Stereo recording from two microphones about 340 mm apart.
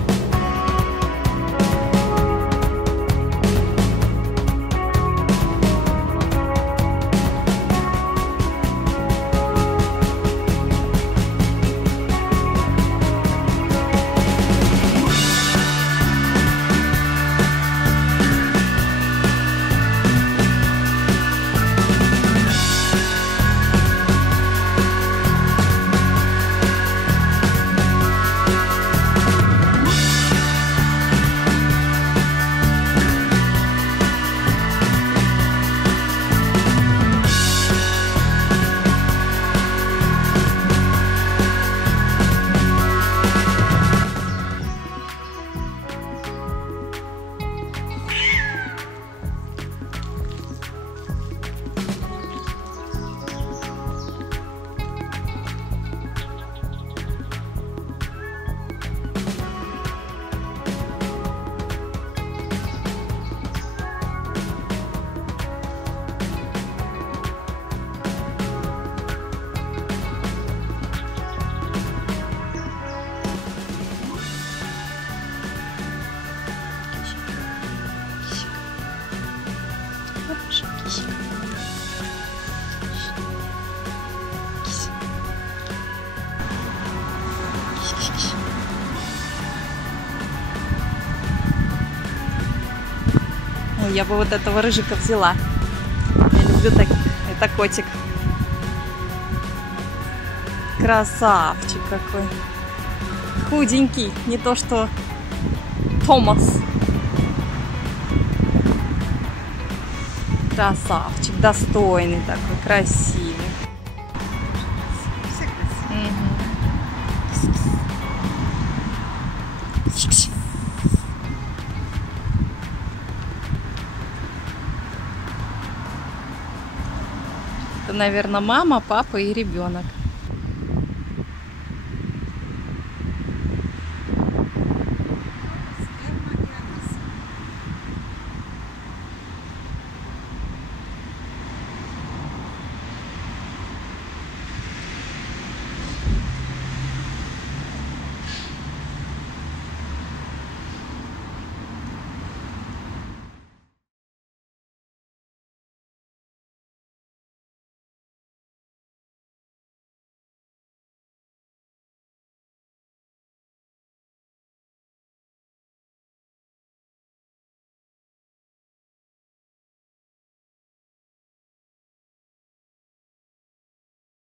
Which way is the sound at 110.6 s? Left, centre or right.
Centre.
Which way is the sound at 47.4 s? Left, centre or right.
Centre.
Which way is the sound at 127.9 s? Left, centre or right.
Centre.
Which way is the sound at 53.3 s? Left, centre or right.
Centre.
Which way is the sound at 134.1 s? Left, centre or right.
Right.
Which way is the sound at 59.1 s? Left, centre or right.
Centre.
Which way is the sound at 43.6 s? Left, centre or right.
Centre.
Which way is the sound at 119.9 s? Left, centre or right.
Centre.